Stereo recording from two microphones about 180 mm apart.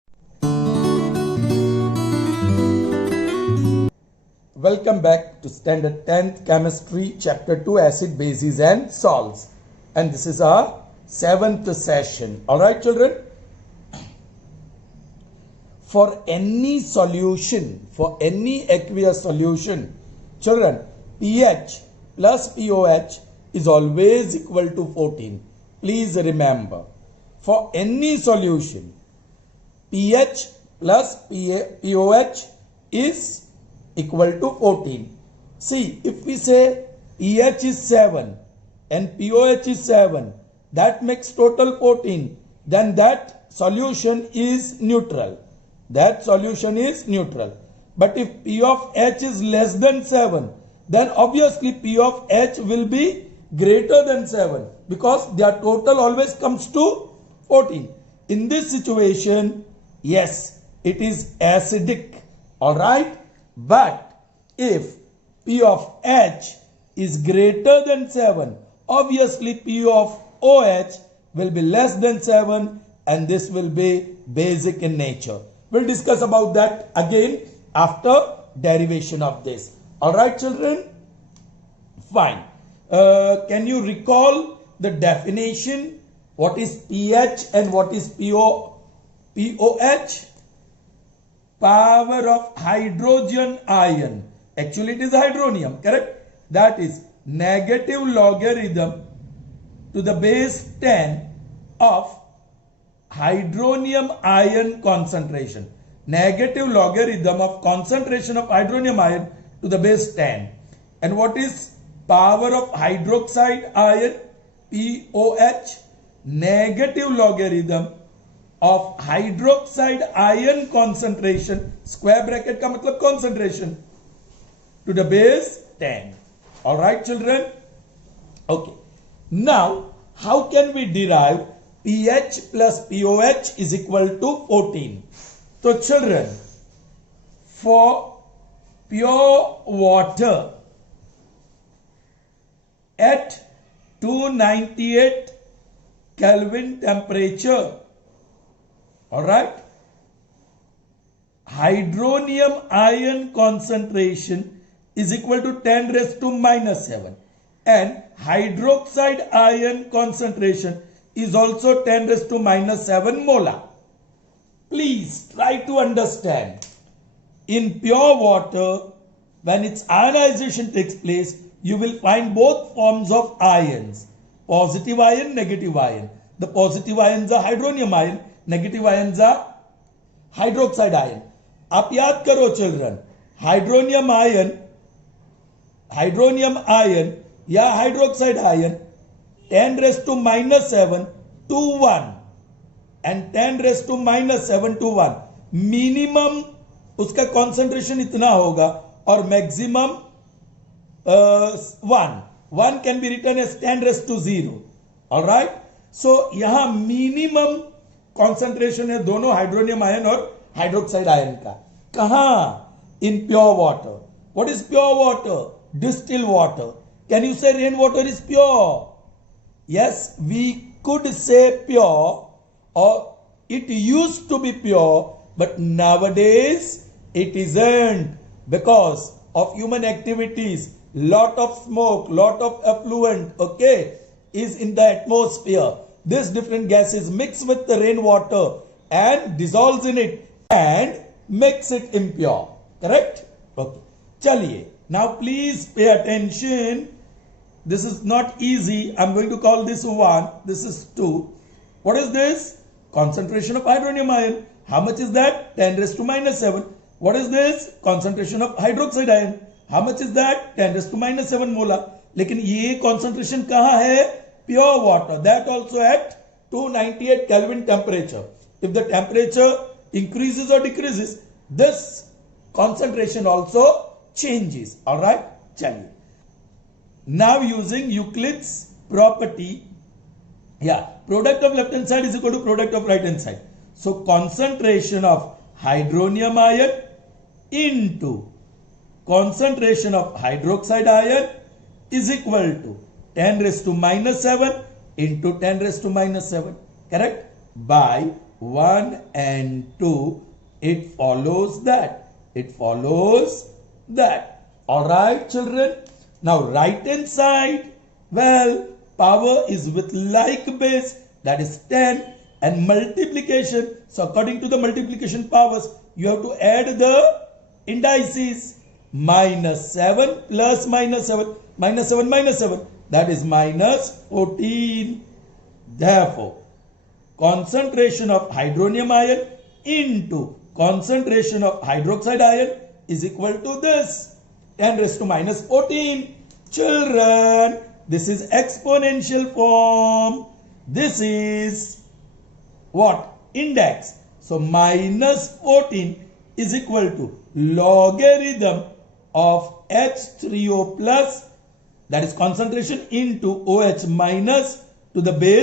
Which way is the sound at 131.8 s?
55° left (ahead or behind).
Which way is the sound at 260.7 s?
55° left (ahead or behind).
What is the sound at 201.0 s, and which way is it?
A man's voice, 45° left (ahead or behind).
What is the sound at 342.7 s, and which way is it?
A man's voice, 45° left (ahead or behind).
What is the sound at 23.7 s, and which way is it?
Speech, 40° left (ahead or behind).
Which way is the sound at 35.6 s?
35° left (ahead or behind).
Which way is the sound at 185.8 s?
45° left (ahead or behind).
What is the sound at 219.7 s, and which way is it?
Speech, 45° left (ahead or behind).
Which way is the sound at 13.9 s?
30° left (ahead or behind).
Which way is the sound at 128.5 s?
40° left (ahead or behind).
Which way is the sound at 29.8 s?
35° left (ahead or behind).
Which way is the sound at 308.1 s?
50° left (ahead or behind).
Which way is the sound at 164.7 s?
40° left (ahead or behind).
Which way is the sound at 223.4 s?
45° left (ahead or behind).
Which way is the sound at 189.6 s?
45° left (ahead or behind).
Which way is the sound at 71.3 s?
40° left (ahead or behind).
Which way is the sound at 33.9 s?
25° left (ahead or behind).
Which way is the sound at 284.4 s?
55° left (ahead or behind).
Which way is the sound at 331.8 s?
50° left (ahead or behind).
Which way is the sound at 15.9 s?
35° left (ahead or behind).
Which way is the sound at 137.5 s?
65° left (ahead or behind).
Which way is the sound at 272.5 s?
55° left (ahead or behind).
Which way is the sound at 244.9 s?
50° left (ahead or behind).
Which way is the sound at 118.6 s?
65° left (ahead or behind).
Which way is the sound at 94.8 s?
65° left (ahead or behind).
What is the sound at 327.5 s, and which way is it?
A man's voice, 50° left (ahead or behind).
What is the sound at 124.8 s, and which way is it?
A man's voice, 60° left (ahead or behind).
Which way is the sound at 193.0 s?
45° left (ahead or behind).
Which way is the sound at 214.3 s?
45° left (ahead or behind).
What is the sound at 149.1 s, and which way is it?
Speech, 65° left (ahead or behind).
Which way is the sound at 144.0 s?
65° left (ahead or behind).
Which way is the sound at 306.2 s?
35° left (ahead or behind).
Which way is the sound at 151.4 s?
60° left (ahead or behind).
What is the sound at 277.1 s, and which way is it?
A man's voice, 50° left (ahead or behind).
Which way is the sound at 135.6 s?
55° left (ahead or behind).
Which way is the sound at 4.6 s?
30° left (ahead or behind).